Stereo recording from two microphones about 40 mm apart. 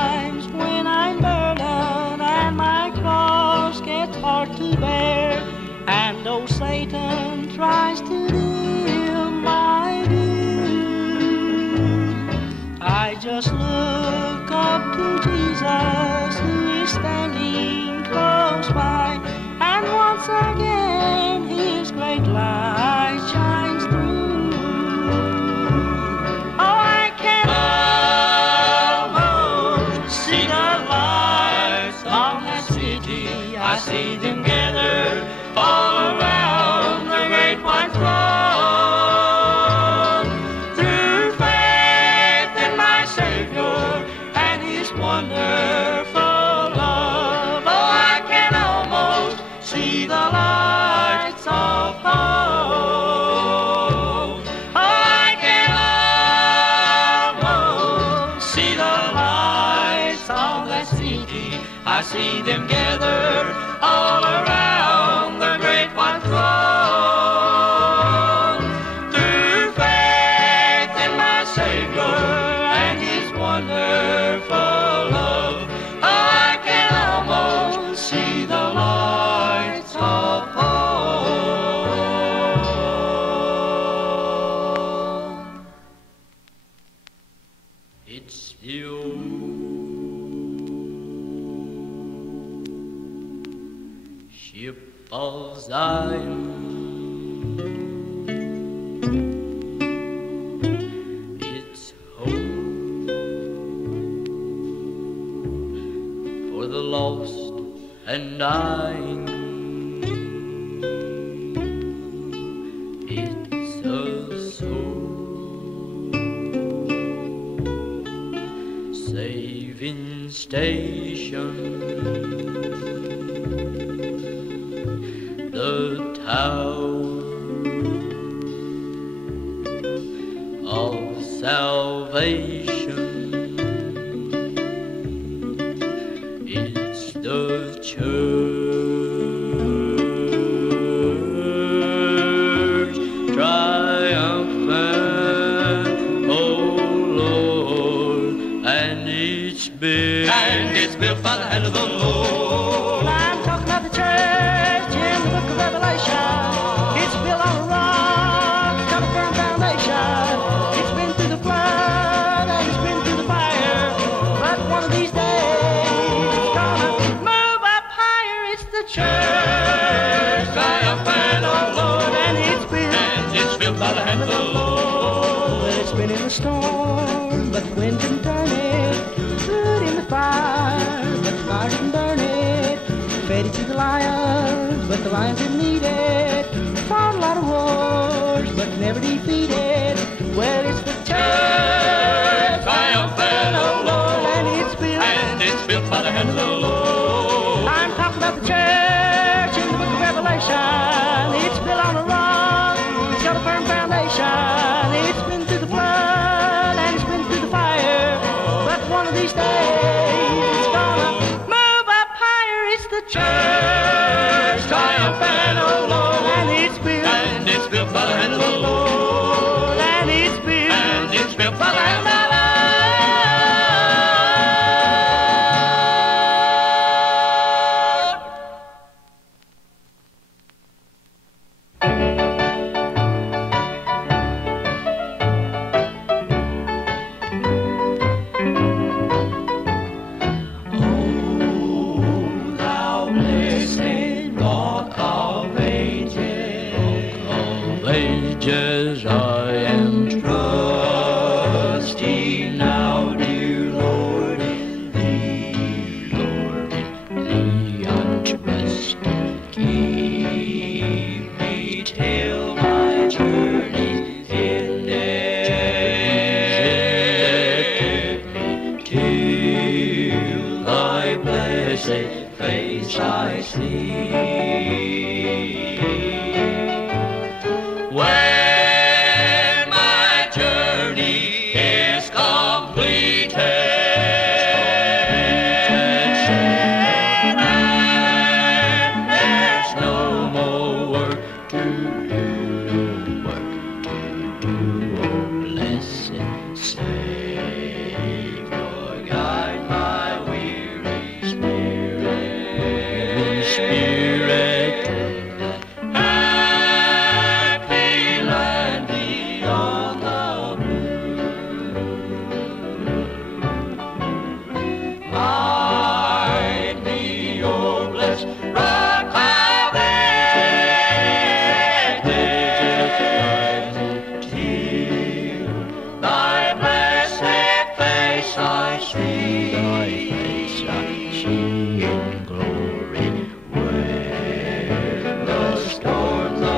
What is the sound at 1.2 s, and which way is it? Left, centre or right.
Music, left.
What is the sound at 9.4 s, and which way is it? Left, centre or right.
Music, left.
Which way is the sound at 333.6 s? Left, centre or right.
Left.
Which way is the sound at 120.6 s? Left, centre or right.
Left.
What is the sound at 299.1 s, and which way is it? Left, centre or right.
Music, left.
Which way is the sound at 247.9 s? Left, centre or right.
Left.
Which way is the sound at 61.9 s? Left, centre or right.
Left.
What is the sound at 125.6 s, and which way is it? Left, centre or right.
Music, left.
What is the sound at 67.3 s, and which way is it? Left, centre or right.
Music, left.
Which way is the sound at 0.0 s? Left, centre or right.
Left.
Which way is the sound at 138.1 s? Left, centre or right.
Left.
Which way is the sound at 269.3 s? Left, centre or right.
Left.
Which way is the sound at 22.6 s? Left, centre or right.
Left.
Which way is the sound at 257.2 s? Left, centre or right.
Left.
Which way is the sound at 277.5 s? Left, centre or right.
Left.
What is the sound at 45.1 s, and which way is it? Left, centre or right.
Music, left.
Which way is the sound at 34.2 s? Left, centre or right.
Left.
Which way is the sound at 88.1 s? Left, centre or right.
Left.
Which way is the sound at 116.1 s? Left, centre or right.
Left.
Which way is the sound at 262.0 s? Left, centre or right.
Left.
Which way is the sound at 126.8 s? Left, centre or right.
Left.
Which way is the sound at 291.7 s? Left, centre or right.
Left.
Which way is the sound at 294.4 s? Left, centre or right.
Left.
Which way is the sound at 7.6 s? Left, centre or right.
Left.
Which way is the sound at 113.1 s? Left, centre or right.
Left.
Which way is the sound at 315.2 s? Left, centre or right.
Left.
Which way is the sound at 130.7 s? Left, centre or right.
Left.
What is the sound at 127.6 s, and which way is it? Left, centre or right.
Music, left.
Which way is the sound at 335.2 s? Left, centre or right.
Left.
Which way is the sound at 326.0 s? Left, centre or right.
Left.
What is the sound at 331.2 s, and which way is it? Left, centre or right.
Music, left.